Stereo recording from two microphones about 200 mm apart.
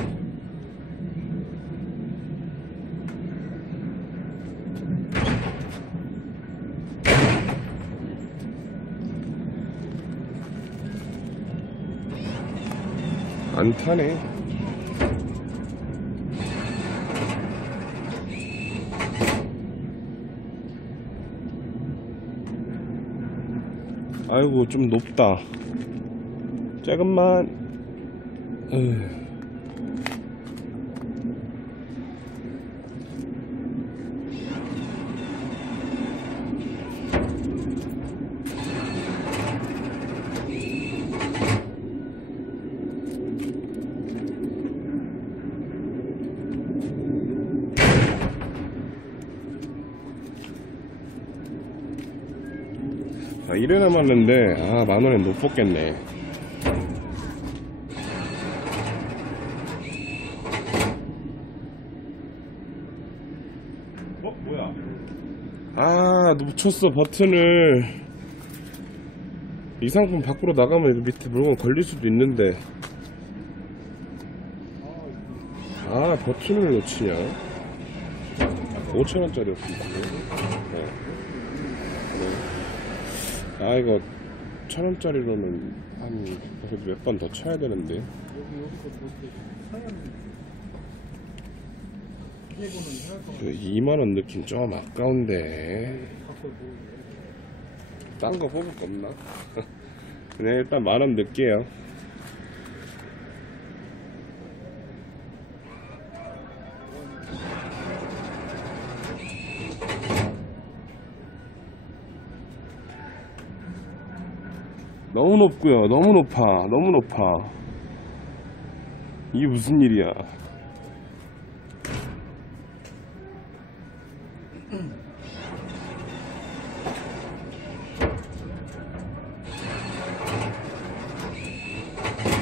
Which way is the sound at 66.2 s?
50° left (ahead or behind).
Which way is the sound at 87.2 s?
40° left (ahead or behind).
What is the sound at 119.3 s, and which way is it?
Speech, 45° left (ahead or behind).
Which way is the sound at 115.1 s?
55° left (ahead or behind).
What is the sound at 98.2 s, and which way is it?
Speech, 45° left (ahead or behind).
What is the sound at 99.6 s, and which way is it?
Speech, 55° left (ahead or behind).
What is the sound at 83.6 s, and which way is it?
Speech, 40° left (ahead or behind).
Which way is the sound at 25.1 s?
35° left (ahead or behind).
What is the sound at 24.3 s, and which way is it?
Speech, 45° left (ahead or behind).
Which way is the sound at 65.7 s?
50° left (ahead or behind).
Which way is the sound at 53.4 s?
50° left (ahead or behind).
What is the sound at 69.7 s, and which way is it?
Speech, 30° left (ahead or behind).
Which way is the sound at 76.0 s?
30° left (ahead or behind).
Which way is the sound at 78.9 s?
35° left (ahead or behind).